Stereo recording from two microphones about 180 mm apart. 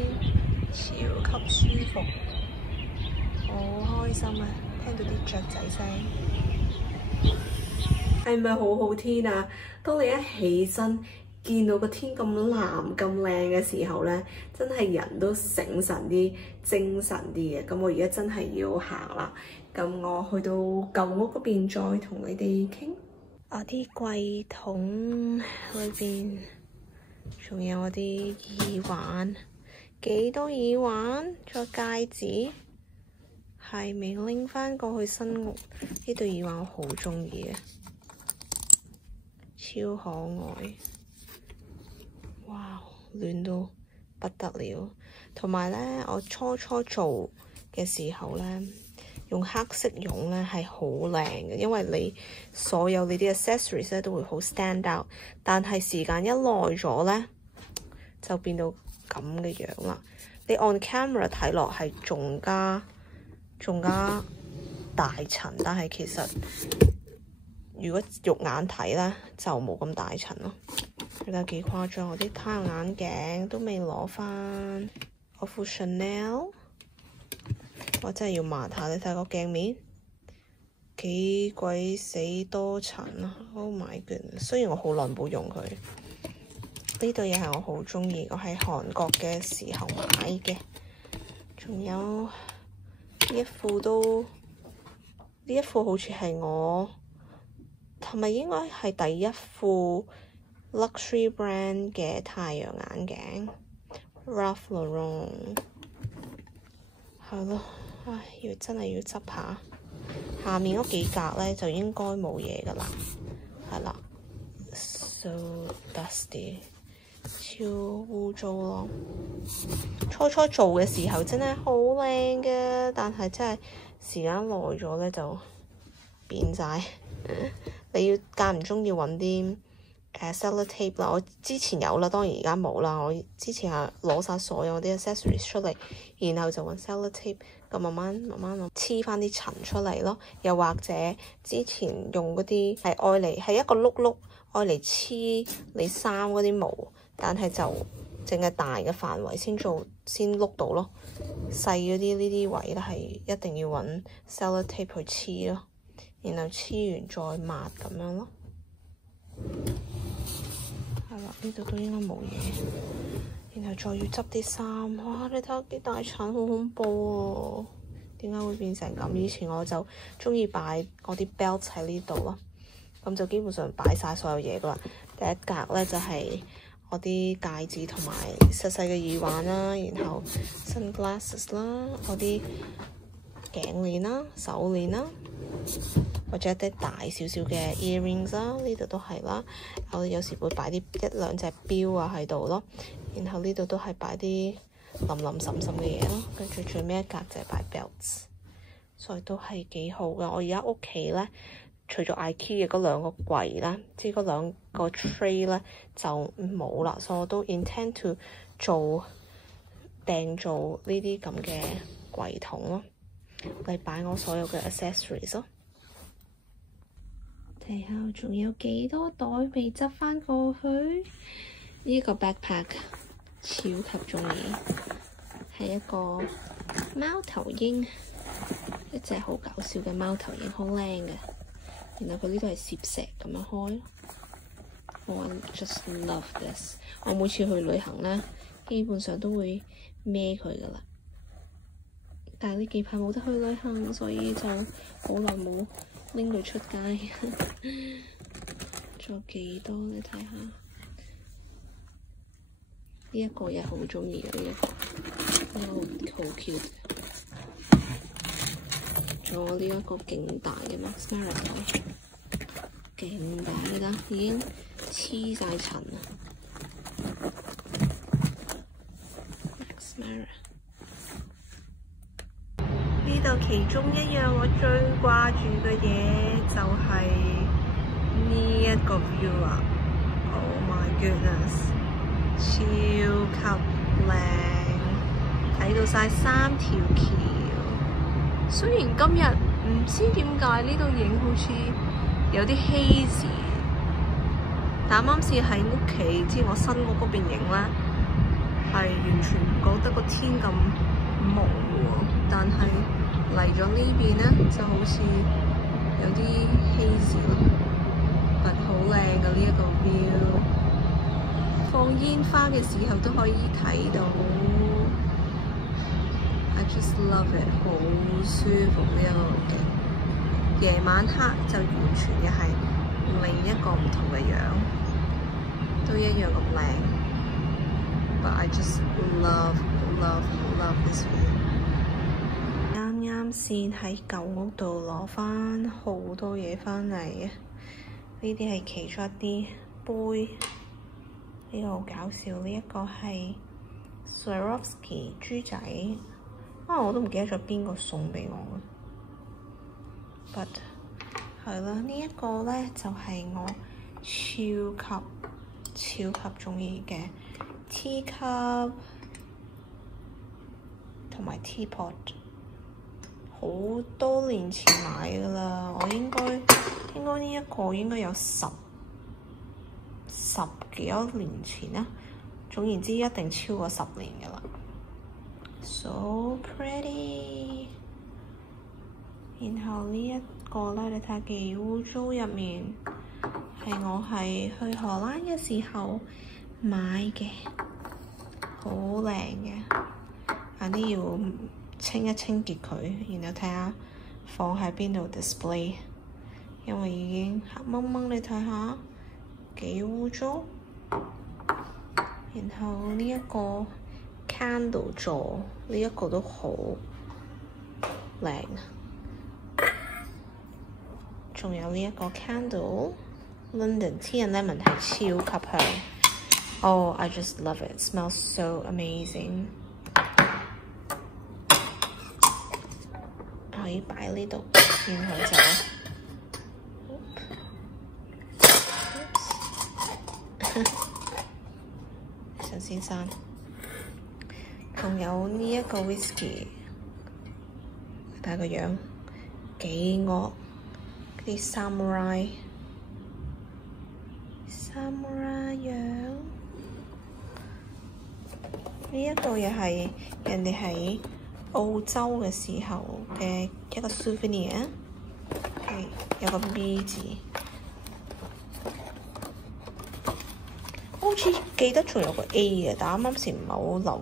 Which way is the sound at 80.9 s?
Centre (ahead or behind).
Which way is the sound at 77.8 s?
5° left (ahead or behind).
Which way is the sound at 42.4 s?
5° left (ahead or behind).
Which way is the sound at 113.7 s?
5° left (ahead or behind).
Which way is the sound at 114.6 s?
5° left (ahead or behind).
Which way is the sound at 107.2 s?
5° left (ahead or behind).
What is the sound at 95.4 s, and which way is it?
A woman's voice, centre (ahead or behind).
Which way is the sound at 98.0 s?
Centre (ahead or behind).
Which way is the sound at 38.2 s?
25° left (ahead or behind).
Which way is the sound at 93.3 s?
Centre (ahead or behind).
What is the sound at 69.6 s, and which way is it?
Speech, 5° left (ahead or behind).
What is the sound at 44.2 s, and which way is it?
Speech, 5° left (ahead or behind).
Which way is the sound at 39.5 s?
5° left (ahead or behind).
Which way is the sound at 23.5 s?
10° left (ahead or behind).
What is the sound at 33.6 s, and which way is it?
Speech, 10° left (ahead or behind).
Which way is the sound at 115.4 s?
20° left (ahead or behind).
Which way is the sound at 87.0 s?
5° left (ahead or behind).